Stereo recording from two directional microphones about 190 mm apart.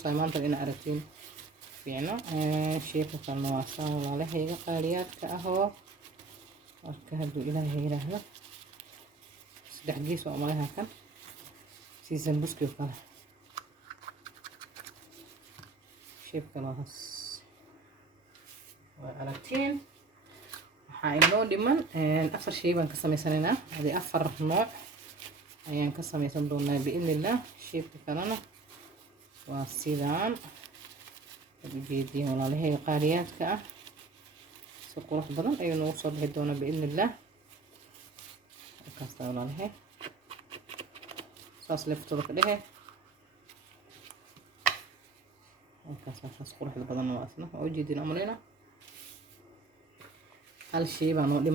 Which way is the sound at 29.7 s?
50° right (ahead or behind).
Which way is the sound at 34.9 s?
45° right (ahead or behind).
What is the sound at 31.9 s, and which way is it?
Speech, 45° right (ahead or behind).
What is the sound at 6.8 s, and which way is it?
Speech, 40° right (ahead or behind).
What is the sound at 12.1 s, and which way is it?
Speech, 50° right (ahead or behind).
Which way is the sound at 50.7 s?
55° right (ahead or behind).